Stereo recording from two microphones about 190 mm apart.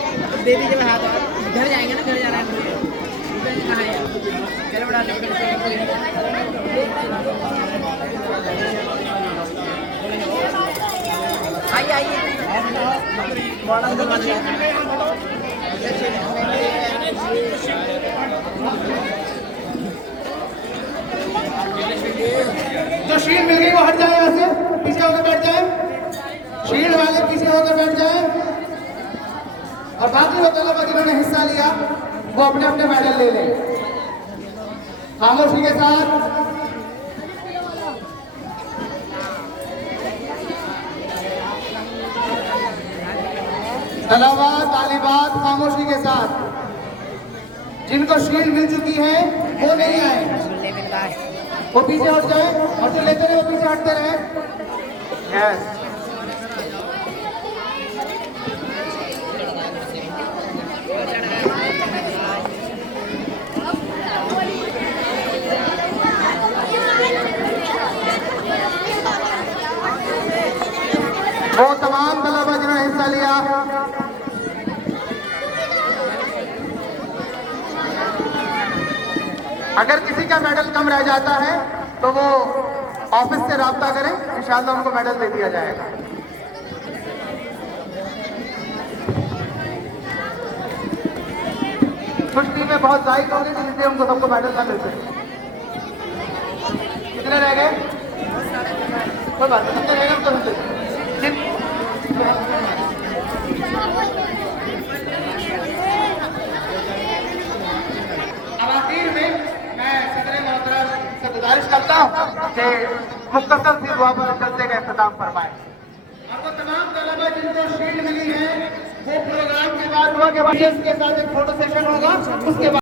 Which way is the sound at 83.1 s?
15° right (ahead or behind).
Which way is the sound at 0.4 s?
60° right (ahead or behind).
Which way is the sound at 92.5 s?
15° right (ahead or behind).